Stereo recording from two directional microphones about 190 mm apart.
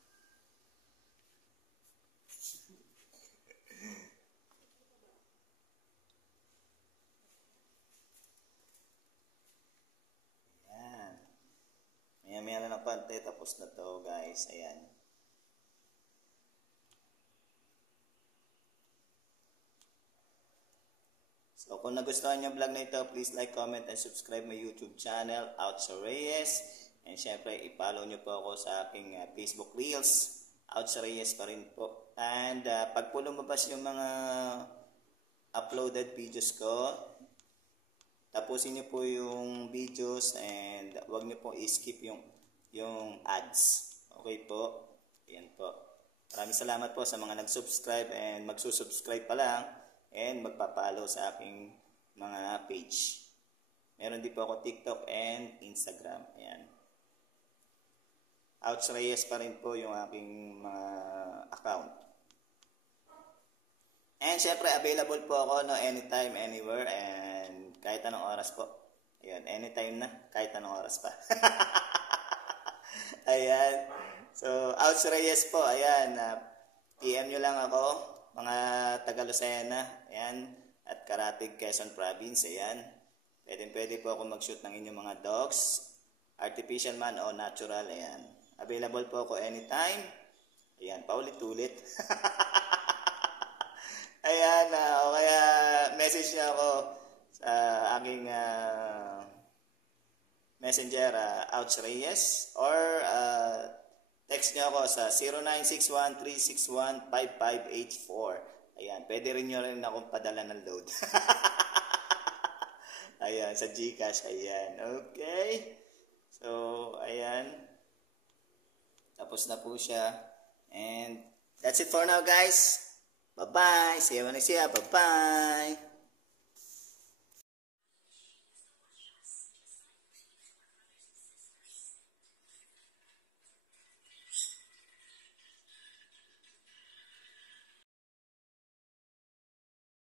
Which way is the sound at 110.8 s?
20° left (ahead or behind).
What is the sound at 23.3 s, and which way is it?
Speech, 20° left (ahead or behind).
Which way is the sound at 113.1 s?
20° left (ahead or behind).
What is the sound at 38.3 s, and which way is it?
Speech, 20° left (ahead or behind).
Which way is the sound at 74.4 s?
20° left (ahead or behind).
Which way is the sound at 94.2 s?
20° left (ahead or behind).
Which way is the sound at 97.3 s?
20° left (ahead or behind).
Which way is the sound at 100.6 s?
20° left (ahead or behind).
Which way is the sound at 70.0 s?
20° left (ahead or behind).